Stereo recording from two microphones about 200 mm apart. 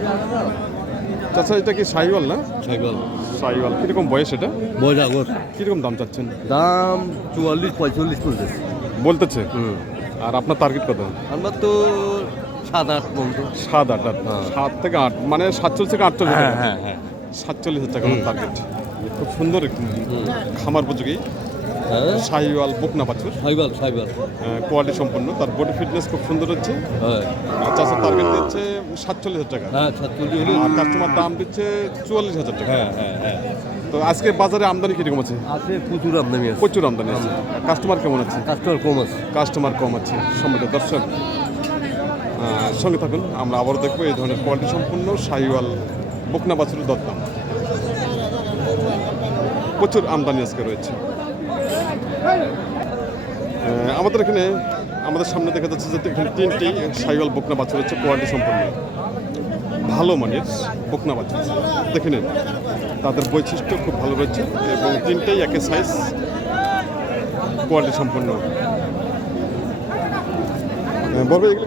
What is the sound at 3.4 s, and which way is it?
Speech, 10° right (ahead or behind).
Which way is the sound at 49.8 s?
Centre (ahead or behind).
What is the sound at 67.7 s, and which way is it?
Speech, centre (ahead or behind).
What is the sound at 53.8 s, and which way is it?
Speech, centre (ahead or behind).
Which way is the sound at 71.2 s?
20° left (ahead or behind).